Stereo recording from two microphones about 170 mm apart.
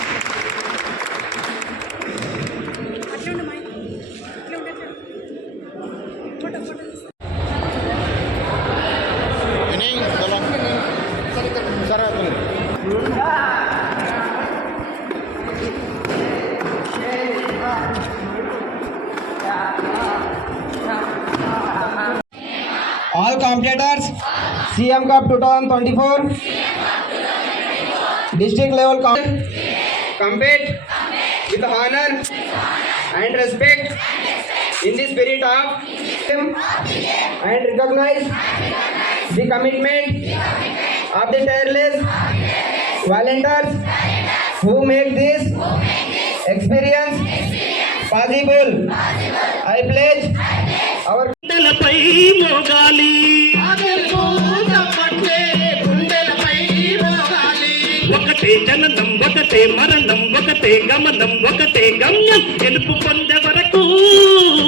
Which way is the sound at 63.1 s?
90° left.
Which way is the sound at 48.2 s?
45° right (ahead or behind).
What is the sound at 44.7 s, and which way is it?
Speech, 50° right (ahead or behind).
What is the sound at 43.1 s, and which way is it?
Speech, 45° right (ahead or behind).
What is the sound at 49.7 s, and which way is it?
Speech, 40° right (ahead or behind).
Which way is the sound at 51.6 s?
85° left.